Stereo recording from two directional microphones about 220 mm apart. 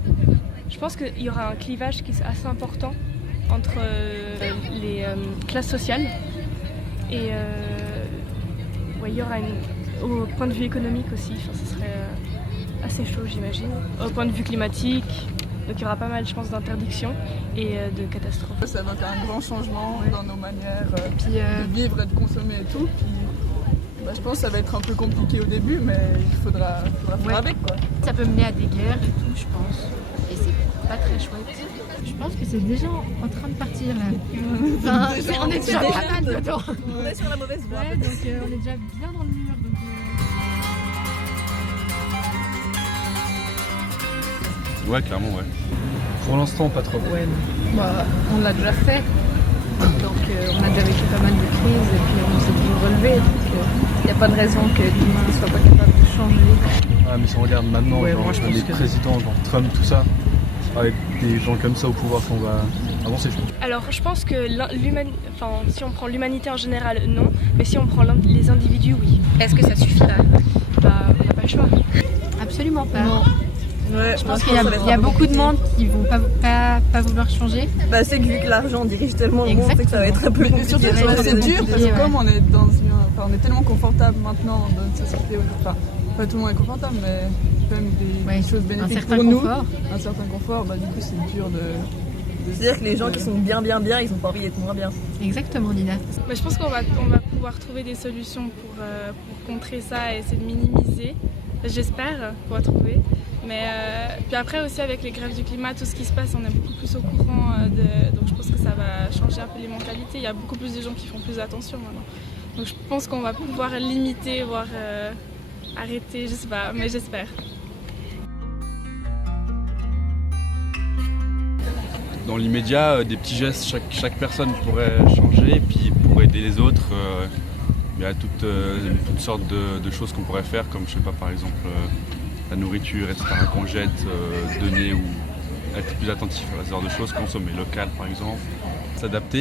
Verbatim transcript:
Je pense qu'il y aura un clivage qui est assez important entre euh, les euh, classes sociales et euh, ouais, il y aura une, au point de vue économique aussi, enfin, ce serait euh, assez chaud j'imagine. Au point de vue climatique, donc il y aura pas mal je pense d'interdictions et euh, de catastrophes. Ça va faire un grand changement ouais. dans nos manières euh, puis, euh, de vivre et de consommer et tout. Puis, bah, je pense que ça va être un peu compliqué au début mais il faudra, faudra faire ouais. avec quoi. Ça peut mener à des guerres et tout je pense. Et c'est pas très chouette. Je pense que c'est déjà en train de partir là. Enfin, déjà, on est déjà pas mal dedans. On est sur la mauvaise voie. Ouais, donc euh, on est déjà bien dans le mur. Donc, euh... Ouais, clairement, ouais. Pour l'instant, pas trop. Ouais, bah, on l'a déjà fait. Donc euh, on a déjà vécu pas mal de crises et puis on s'est toujours relevé. Donc il euh, n'y a pas de raison que l'humain ne soit pas capable de changer. Ah, mais si on regarde maintenant, ouais, genre, moi, je les présidents, genre Trump, tout ça. Avec des gens comme ça au pouvoir qu'on va avancer. Alors je pense que enfin, si on prend l'humanité en général, non. Mais si on prend les individus, oui. Est-ce que ça suffira? Bah, on n'a pas le choix. Absolument pas. Non. Ouais, je pense qu'il y a, il y a beaucoup de monde qui vont pas, pas, pas vouloir changer. Bah, c'est que vu que l'argent dirige tellement le monde, c'est que ça va être un peu compliqué. Surtout que c'est dur parce que ouais. comme on est dans une, enfin, on est tellement confortable maintenant dans notre société, enfin, pas tout le monde est confortable, mais même des, ouais, des choses bénéfiques pour nous, confort. un certain confort, bah du coup c'est dur de, de se dire que les gens qui sont bien bien bien, ils ont pas envie d'être moins bien. Exactement Nina. Bah, je pense qu'on va, on va pouvoir trouver des solutions pour, euh, pour contrer ça et essayer de minimiser. J'espère qu'on va trouver. Mais euh, puis après aussi avec les grèves du climat, tout ce qui se passe, on est beaucoup plus au courant euh, de, donc je pense que ça va changer un peu les mentalités. Il y a beaucoup plus de gens qui font plus attention maintenant. Donc je pense qu'on va pouvoir limiter, voire euh, arrêter, je sais pas, mais j'espère. Dans l'immédiat, euh, des petits gestes, chaque, chaque personne pourrait changer, puis pour aider les autres, euh, il y a toutes, euh, toutes sortes de, de choses qu'on pourrait faire, comme je sais pas, par exemple euh, la nourriture, et cetera qu'on jette, euh, donner ou être plus attentif à ce genre de choses, consommer local par exemple, s'adapter.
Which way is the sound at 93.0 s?
10° right (ahead or behind).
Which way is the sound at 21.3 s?
Centre (ahead or behind).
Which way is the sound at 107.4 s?
Centre (ahead or behind).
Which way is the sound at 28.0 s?
Centre (ahead or behind).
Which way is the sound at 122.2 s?
5° left (ahead or behind).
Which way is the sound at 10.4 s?
5° left (ahead or behind).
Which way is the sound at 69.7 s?
45° left (ahead or behind).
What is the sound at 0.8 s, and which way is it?
Speech, centre (ahead or behind).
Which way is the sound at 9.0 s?
5° left (ahead or behind).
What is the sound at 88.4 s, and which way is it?
Speech, 15° left (ahead or behind).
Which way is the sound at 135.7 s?
Centre (ahead or behind).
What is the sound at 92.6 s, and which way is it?
Speech, 10° right (ahead or behind).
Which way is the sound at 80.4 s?
15° left (ahead or behind).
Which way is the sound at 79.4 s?
Centre (ahead or behind).